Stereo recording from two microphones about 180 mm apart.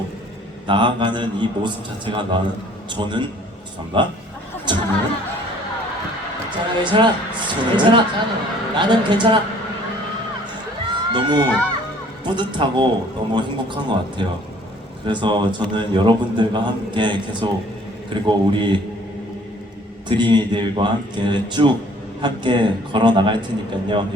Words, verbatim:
나아가는 이 모습 자체가 나는 저는 죄송합니다. 저는 괜찮아 괜찮아 저는 괜찮아 나는 괜찮아 너무 뿌듯하고 너무 행복한 것 같아요. 그래서 저는 여러분들과 함께 계속 그리고 우리 드림이들과 함께 쭉 함께 걸어 나갈 테니까요.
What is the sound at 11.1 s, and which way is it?
Mantra, 25° right (ahead or behind).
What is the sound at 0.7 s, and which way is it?
Mantra, 25° right (ahead or behind).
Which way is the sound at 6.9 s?
25° right (ahead or behind).